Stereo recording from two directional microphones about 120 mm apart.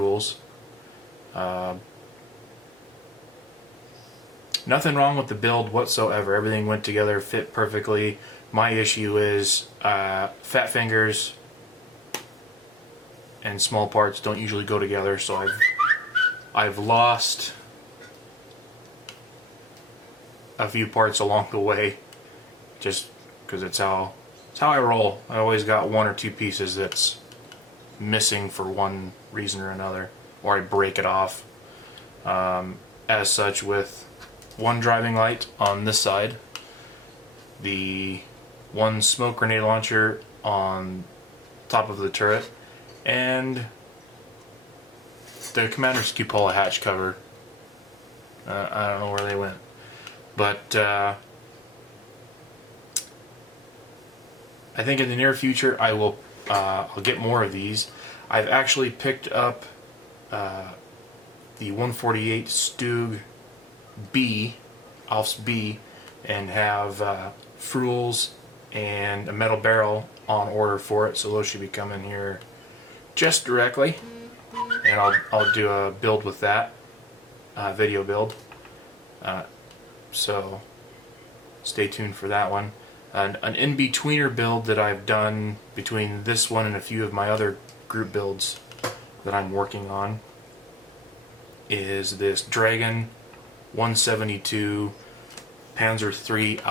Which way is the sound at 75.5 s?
25° left (ahead or behind).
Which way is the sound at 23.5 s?
30° left (ahead or behind).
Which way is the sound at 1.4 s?
25° left (ahead or behind).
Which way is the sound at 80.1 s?
25° left (ahead or behind).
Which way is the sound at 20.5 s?
25° left (ahead or behind).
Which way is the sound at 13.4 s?
25° left (ahead or behind).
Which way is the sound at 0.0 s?
25° left (ahead or behind).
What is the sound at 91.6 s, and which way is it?
Speech, 25° left (ahead or behind).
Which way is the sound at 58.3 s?
25° left (ahead or behind).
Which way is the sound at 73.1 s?
25° left (ahead or behind).